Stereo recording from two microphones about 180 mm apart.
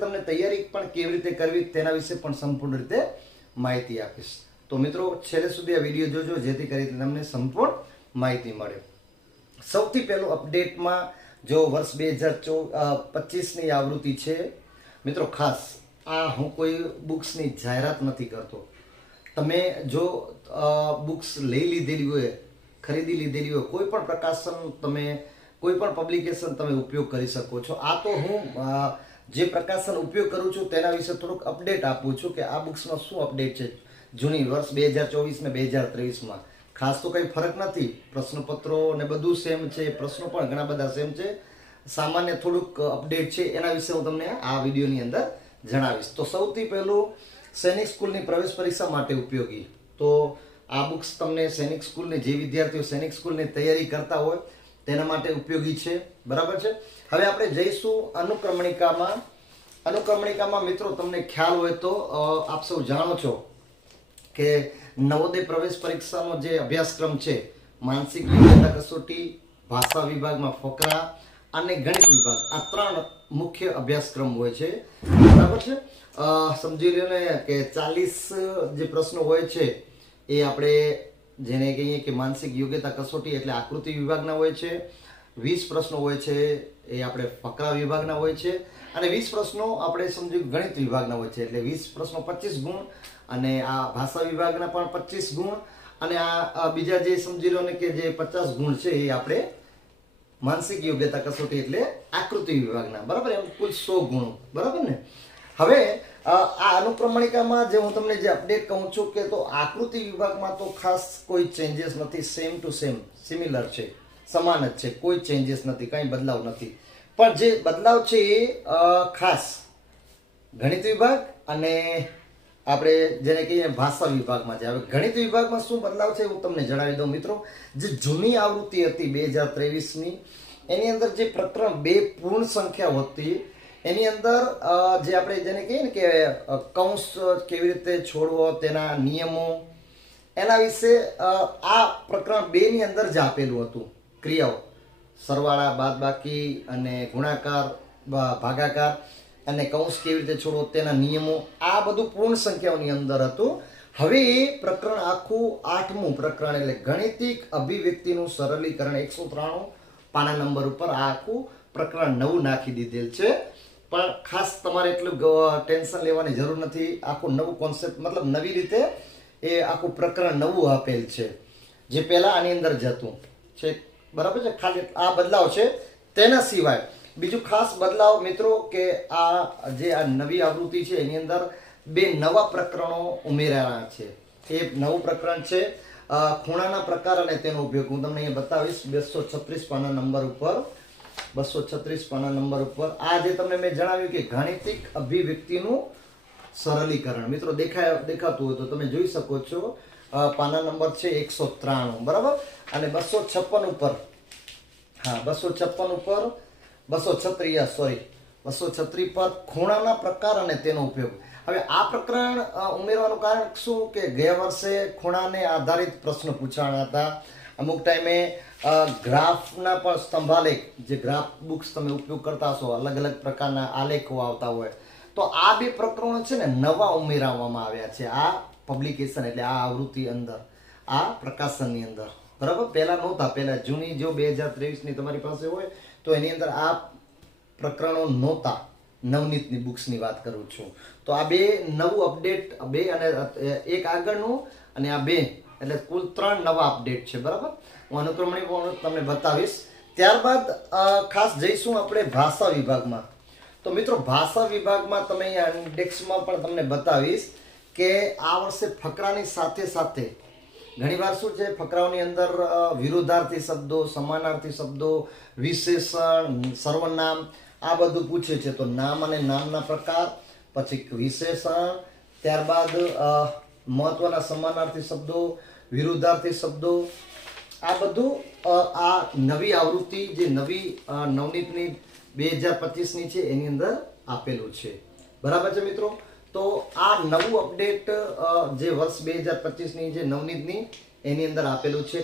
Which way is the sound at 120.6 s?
10° left (ahead or behind).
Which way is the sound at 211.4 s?
10° left (ahead or behind).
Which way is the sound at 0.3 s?
5° left (ahead or behind).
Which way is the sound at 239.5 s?
10° left (ahead or behind).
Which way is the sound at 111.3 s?
15° left (ahead or behind).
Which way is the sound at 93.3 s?
5° left (ahead or behind).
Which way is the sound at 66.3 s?
Centre (ahead or behind).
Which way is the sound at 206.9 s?
10° left (ahead or behind).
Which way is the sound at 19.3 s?
10° left (ahead or behind).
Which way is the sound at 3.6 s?
10° left (ahead or behind).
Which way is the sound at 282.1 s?
10° left (ahead or behind).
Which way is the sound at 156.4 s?
15° left (ahead or behind).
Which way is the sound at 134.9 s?
15° left (ahead or behind).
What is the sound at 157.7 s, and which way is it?
Speech, 15° left (ahead or behind).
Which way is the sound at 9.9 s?
15° left (ahead or behind).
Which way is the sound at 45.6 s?
5° left (ahead or behind).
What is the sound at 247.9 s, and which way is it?
Speech, 5° left (ahead or behind).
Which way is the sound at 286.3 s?
10° left (ahead or behind).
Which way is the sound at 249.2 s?
15° left (ahead or behind).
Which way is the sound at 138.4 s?
10° left (ahead or behind).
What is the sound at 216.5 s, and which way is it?
Speech, 15° left (ahead or behind).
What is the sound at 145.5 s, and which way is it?
Speech, 5° left (ahead or behind).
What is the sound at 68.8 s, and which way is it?
Speech, 10° left (ahead or behind).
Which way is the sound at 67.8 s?
Centre (ahead or behind).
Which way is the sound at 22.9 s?
10° left (ahead or behind).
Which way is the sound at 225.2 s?
5° left (ahead or behind).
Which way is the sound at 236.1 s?
15° left (ahead or behind).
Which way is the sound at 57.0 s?
15° left (ahead or behind).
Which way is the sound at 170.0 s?
15° left (ahead or behind).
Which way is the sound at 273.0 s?
15° left (ahead or behind).